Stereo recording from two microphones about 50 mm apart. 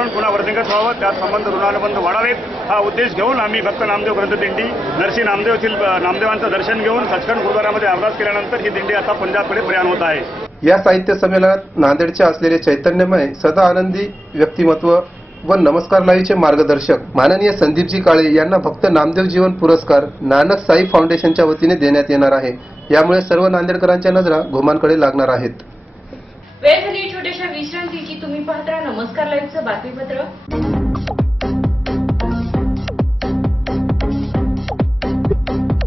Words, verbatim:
पुन्हा वर्धिंगत व्हावं, त्या संबंध ऋणानुबंध वाढावेत हा उद्देश घेऊन आम्ही भक्त नामदेव ग्रंथदिंडी नरसी नामदेव येथील नामदेवांचं दर्शन घेऊन सचखंड गुरुद्वारामध्ये अरदास केल्यानंतर ही दिंडी आता पंजाबकडे प्रयाण होत आहे। या साहित्य संमेलनात नांदेडचे असलेले चैतन्यमय सदा आनंदी व्यक्तिमत्व व नमस्कार लाईव्हचे मार्गदर्शक माननीय संदीपजी काळे यांना भक्त नामदेव जीवन पुरस्कार नानक साई फाउंडेशनच्या वतीने देण्यात येणार आहे। यामुळे सर्व नांदेडकरांच्या नजरा घुमांकडे लागणार आहेत। वेळ झाली छोट्याशा विश्रांतीची। तुम्ही पाहता नमस्कार लाईव्हचं बातमीपत्र।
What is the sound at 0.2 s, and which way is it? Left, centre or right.
Speech, centre.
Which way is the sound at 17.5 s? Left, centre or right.
Right.